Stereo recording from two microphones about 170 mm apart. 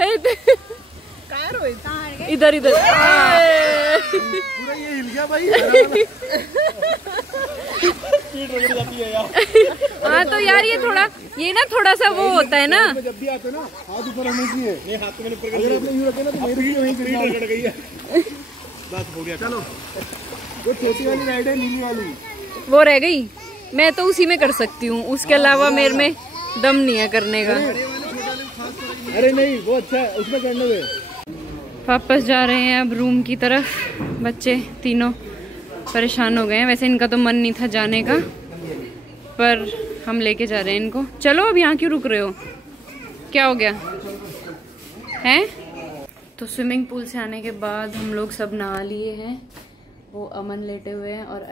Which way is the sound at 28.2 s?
25° left (ahead or behind).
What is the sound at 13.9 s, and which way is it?
Speech, 40° left (ahead or behind).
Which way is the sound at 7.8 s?
30° right (ahead or behind).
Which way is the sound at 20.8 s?
65° left (ahead or behind).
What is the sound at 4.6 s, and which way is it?
Cat, 75° left (ahead or behind).